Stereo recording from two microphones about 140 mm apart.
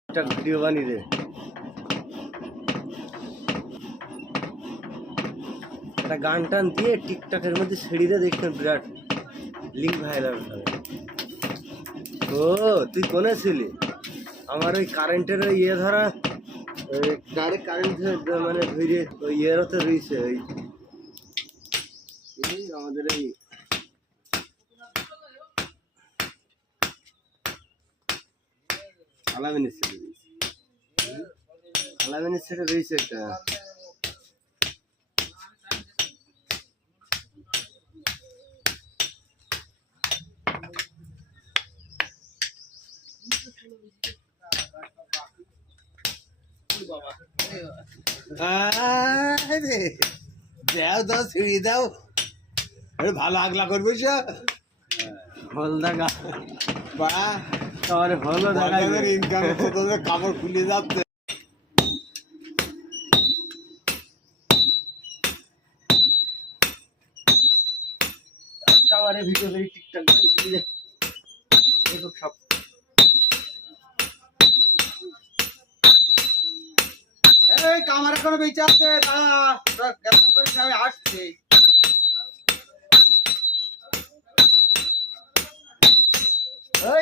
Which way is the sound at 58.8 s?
25° left (ahead or behind).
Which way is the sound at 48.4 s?
15° left (ahead or behind).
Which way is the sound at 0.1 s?
20° right (ahead or behind).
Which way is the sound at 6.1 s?
20° right (ahead or behind).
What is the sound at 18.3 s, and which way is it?
Speech, 25° right (ahead or behind).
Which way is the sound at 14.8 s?
20° right (ahead or behind).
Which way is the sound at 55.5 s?
5° right (ahead or behind).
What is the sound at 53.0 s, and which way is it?
Speech, 25° left (ahead or behind).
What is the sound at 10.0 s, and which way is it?
Speech, 15° right (ahead or behind).